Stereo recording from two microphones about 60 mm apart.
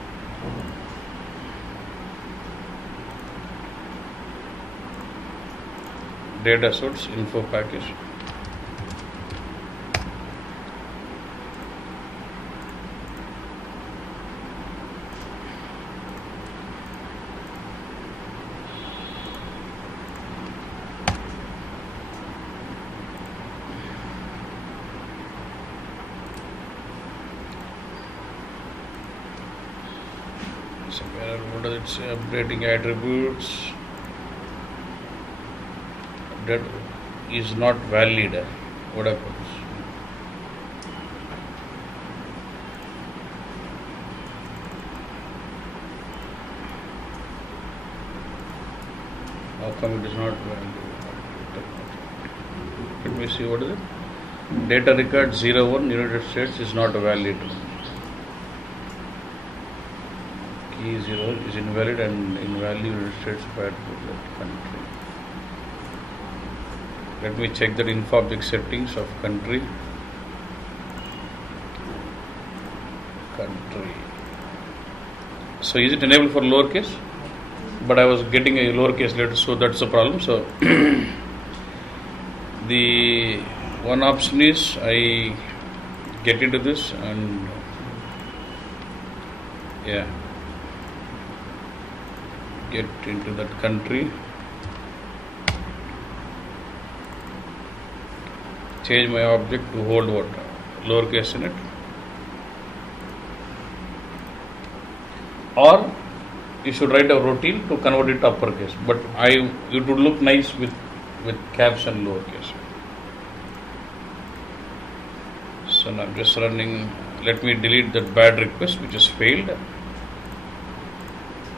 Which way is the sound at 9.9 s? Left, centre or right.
Left.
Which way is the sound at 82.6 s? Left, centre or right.
Centre.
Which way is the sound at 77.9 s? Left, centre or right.
Centre.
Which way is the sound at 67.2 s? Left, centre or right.
Centre.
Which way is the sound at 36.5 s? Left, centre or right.
Centre.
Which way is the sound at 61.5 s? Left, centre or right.
Centre.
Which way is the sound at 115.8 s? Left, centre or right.
Centre.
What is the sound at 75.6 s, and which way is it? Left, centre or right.
A man's voice, centre.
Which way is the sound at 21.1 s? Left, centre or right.
Left.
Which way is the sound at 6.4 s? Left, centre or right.
Centre.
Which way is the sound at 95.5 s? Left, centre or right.
Left.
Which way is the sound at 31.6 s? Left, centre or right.
Centre.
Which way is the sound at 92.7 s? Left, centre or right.
Centre.